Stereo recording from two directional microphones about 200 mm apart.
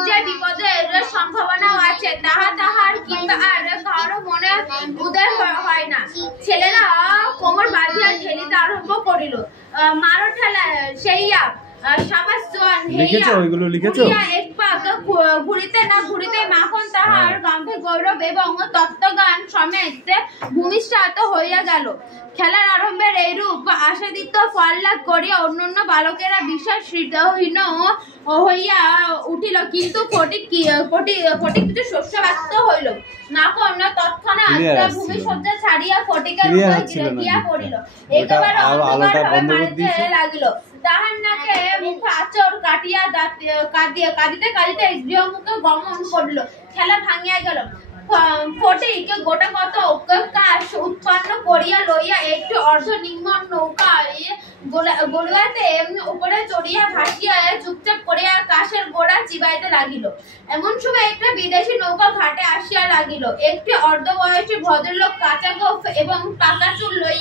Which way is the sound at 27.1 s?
20° left (ahead or behind).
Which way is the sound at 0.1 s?
5° left (ahead or behind).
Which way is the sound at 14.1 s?
45° left (ahead or behind).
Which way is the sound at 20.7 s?
20° left (ahead or behind).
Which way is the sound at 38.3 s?
15° right (ahead or behind).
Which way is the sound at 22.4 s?
15° left (ahead or behind).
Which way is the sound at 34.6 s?
15° right (ahead or behind).